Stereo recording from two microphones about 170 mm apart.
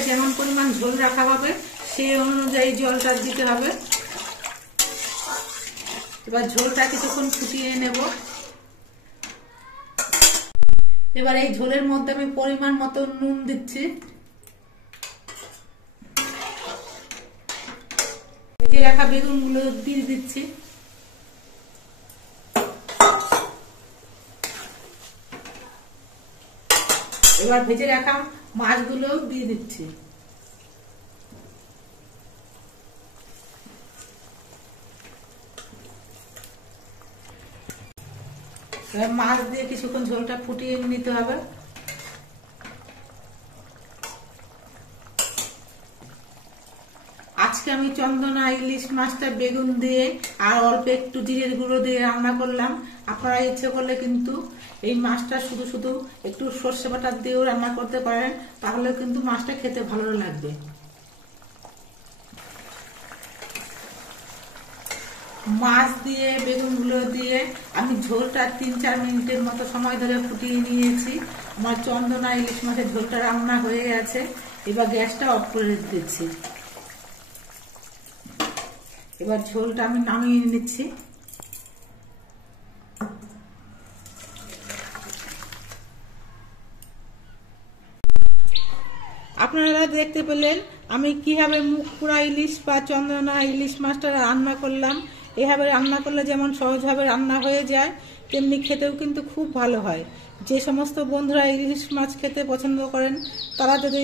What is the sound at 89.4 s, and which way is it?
A woman's voice, 40° right (ahead or behind).